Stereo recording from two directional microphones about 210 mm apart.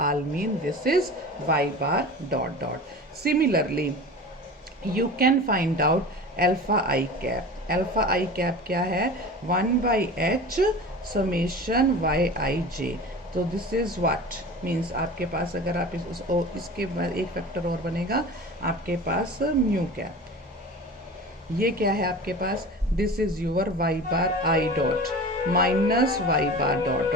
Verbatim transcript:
I'll mean this is y bar dot dot. Similarly, you can find out alpha I cap. Alpha I cap क्या है? one by h summation yij. तो this is what means आपके पास अगर आप इस, इस, ओ, इसके बाद एक फैक्टर और बनेगा आपके पास म्यू कैप. ये क्या है आपके पास? This is your y bar i dot minus y bar dot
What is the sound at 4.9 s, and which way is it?
Speech, 45° right (ahead or behind).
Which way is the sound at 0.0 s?
45° right (ahead or behind).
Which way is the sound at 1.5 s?
50° right (ahead or behind).